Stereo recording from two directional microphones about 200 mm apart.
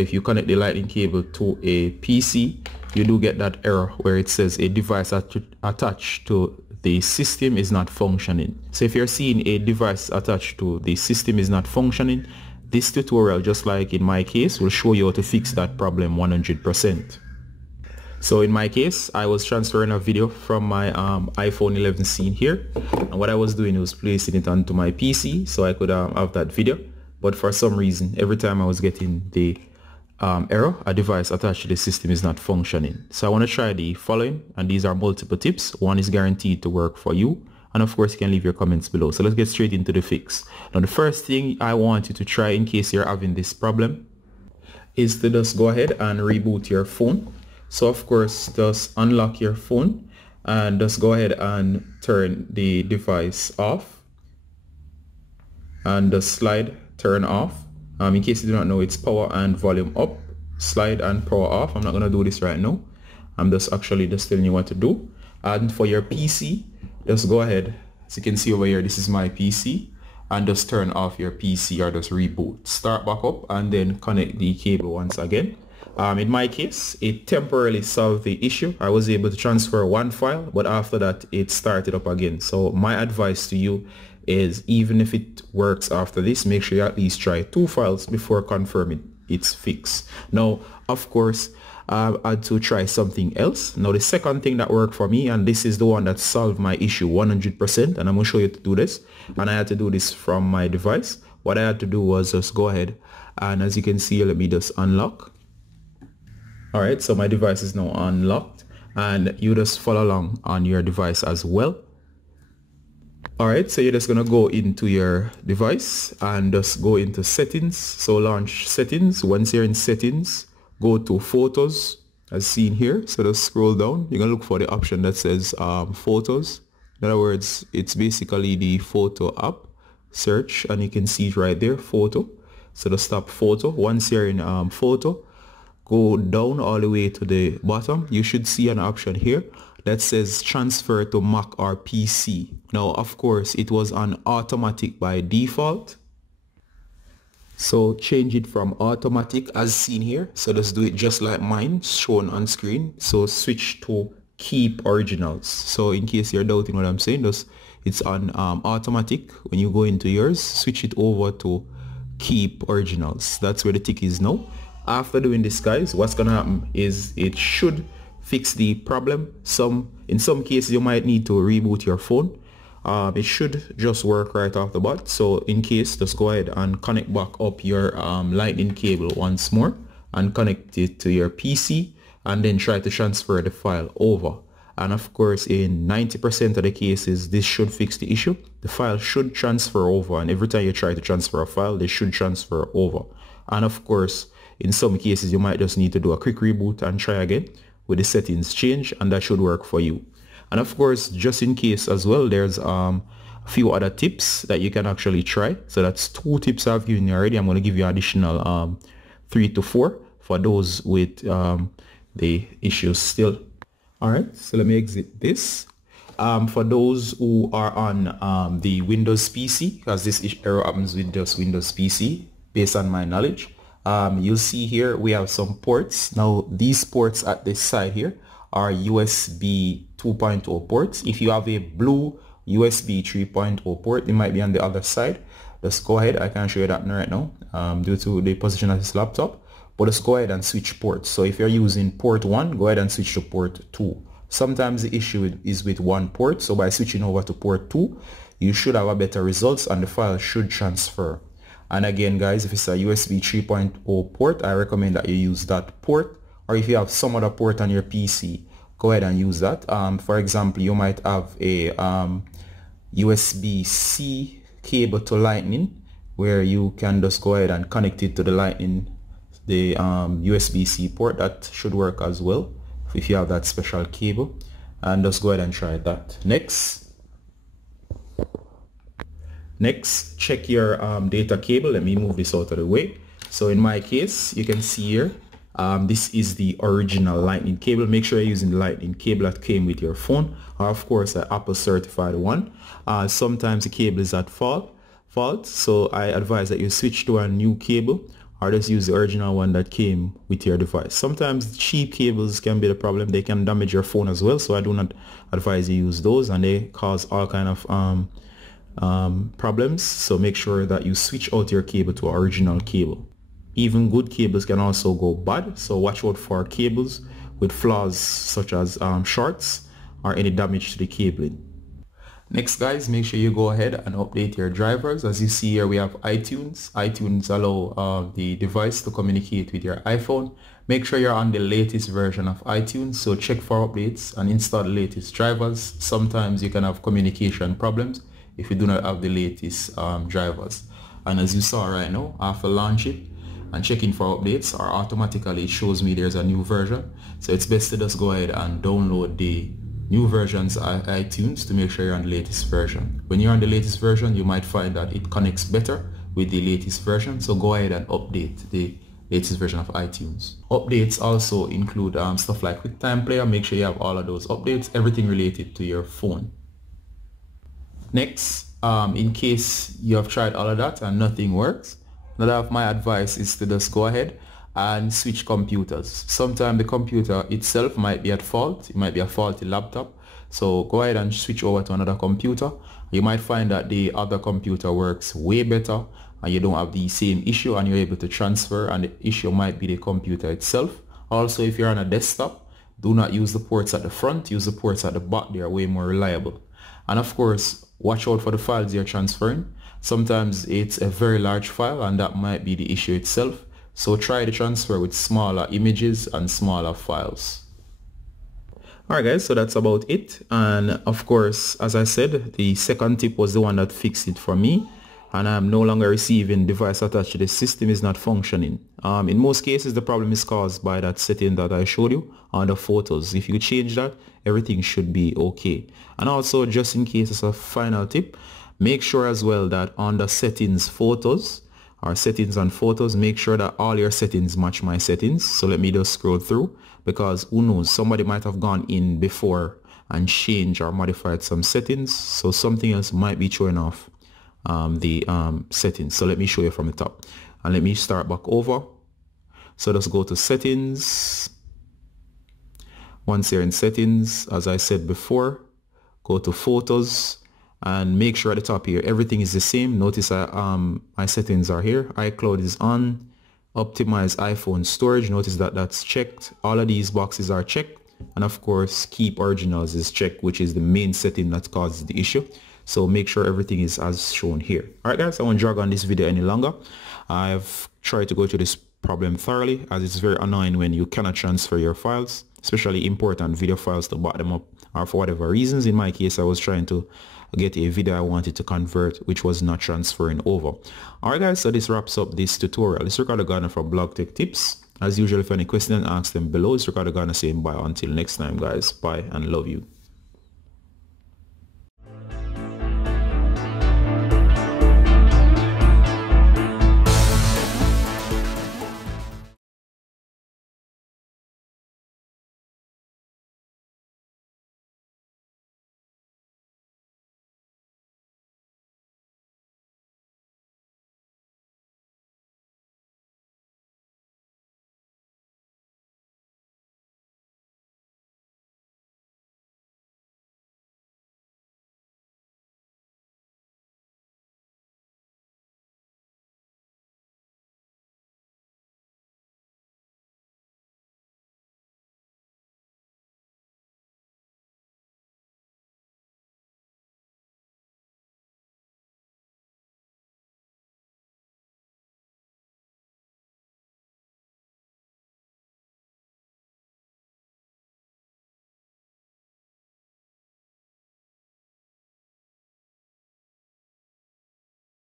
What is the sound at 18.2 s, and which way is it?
Speech, centre (ahead or behind).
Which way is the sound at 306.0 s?
10° left (ahead or behind).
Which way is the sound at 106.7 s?
Centre (ahead or behind).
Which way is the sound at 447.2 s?
15° left (ahead or behind).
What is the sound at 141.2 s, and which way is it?
Speech, 20° left (ahead or behind).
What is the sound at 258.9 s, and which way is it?
Speech, 15° right (ahead or behind).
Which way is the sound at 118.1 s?
10° left (ahead or behind).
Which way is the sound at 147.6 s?
20° left (ahead or behind).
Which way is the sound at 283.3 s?
10° left (ahead or behind).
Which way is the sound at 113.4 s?
Centre (ahead or behind).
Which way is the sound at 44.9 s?
5° right (ahead or behind).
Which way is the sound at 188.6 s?
5° left (ahead or behind).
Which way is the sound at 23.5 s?
Centre (ahead or behind).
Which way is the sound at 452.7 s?
15° left (ahead or behind).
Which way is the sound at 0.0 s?
5° right (ahead or behind).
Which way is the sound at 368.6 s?
10° left (ahead or behind).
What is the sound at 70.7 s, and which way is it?
Speech, 5° left (ahead or behind).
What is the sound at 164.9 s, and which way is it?
A man's voice, 5° left (ahead or behind).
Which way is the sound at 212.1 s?
5° right (ahead or behind).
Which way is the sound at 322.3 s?
10° left (ahead or behind).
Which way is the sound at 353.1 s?
15° left (ahead or behind).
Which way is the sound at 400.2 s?
5° left (ahead or behind).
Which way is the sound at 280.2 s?
10° left (ahead or behind).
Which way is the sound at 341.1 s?
20° left (ahead or behind).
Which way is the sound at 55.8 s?
Centre (ahead or behind).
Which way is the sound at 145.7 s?
5° right (ahead or behind).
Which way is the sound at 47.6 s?
Centre (ahead or behind).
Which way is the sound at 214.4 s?
35° left (ahead or behind).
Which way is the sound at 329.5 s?
5° left (ahead or behind).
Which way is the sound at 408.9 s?
Centre (ahead or behind).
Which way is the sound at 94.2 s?
5° right (ahead or behind).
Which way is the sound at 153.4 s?
5° left (ahead or behind).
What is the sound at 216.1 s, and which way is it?
Speech, 15° left (ahead or behind).